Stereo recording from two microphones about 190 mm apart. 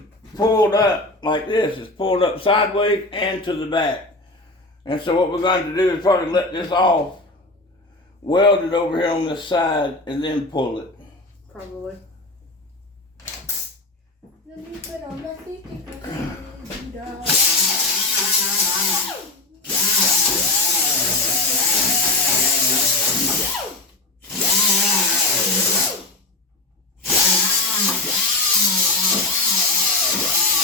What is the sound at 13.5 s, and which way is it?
Creak, 15° left (ahead or behind).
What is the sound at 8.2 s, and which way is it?
Speech, 25° left (ahead or behind).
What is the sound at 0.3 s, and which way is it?
Speech, 20° left (ahead or behind).